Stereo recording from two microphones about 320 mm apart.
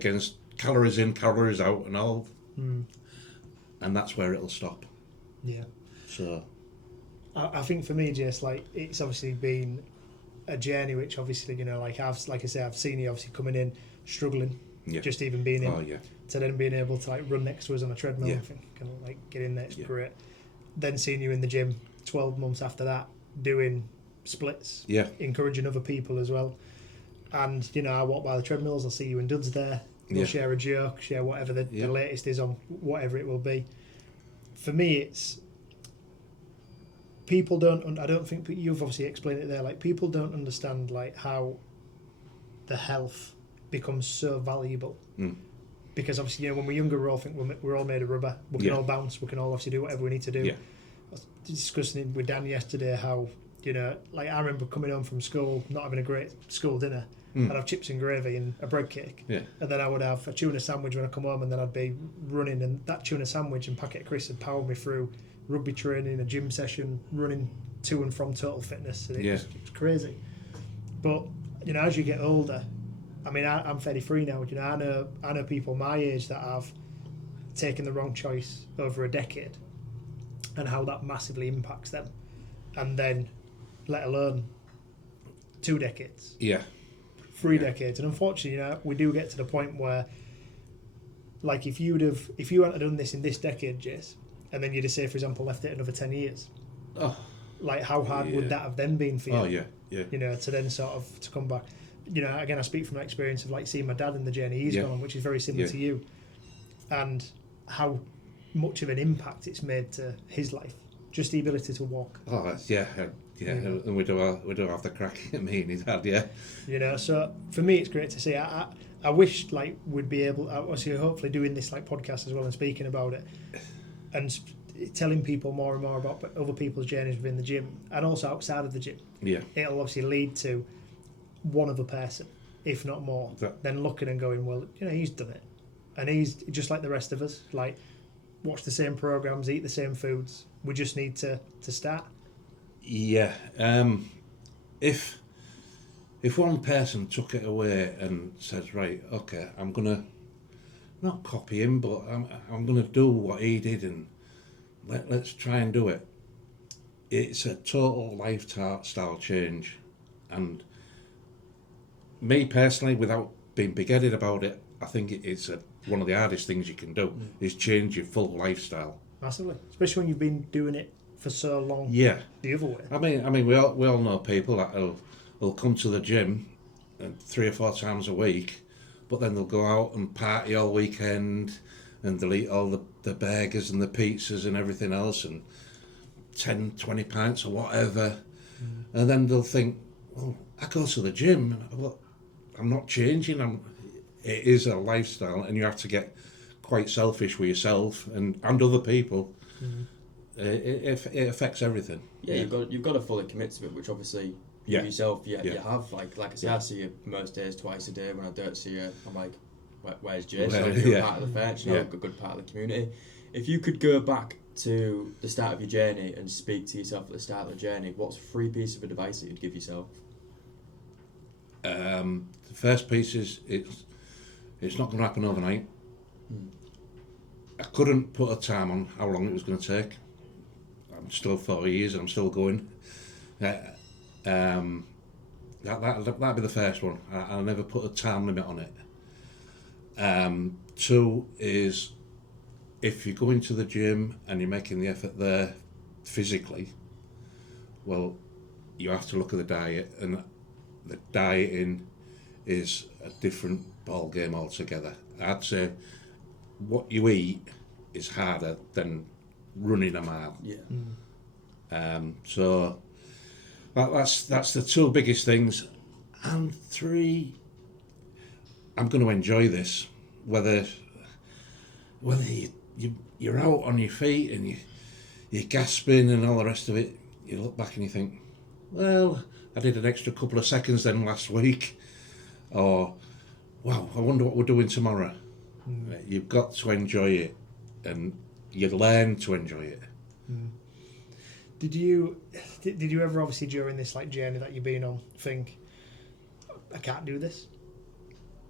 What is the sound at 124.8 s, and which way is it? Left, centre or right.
Speech, right.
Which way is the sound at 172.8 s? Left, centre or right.
Left.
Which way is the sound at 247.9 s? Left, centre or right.
Left.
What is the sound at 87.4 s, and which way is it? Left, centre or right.
Speech, right.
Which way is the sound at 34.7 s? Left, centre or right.
Right.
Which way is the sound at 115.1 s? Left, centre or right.
Left.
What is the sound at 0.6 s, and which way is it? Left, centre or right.
Speech, left.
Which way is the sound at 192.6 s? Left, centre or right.
Left.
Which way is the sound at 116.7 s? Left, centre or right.
Right.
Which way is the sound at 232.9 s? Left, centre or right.
Left.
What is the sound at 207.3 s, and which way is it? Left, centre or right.
Speech, right.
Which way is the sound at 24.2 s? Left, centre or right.
Right.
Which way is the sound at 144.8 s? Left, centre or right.
Left.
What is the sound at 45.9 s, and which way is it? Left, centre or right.
Speech, right.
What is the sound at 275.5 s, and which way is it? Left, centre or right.
Speech, left.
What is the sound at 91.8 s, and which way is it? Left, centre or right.
Speech, right.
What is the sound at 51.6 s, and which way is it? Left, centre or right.
Speech, right.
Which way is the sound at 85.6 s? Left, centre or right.
Right.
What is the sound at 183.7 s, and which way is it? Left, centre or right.
Speech, left.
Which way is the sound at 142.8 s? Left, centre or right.
Left.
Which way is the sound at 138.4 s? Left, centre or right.
Right.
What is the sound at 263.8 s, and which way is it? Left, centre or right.
Speech, left.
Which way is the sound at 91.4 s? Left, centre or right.
Right.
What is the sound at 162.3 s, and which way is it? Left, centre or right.
Speech, left.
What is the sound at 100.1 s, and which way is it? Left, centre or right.
Speech, right.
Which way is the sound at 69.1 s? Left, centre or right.
Right.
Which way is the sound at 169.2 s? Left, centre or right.
Right.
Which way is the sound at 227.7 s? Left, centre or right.
Left.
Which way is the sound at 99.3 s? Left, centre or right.
Left.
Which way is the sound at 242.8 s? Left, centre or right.
Left.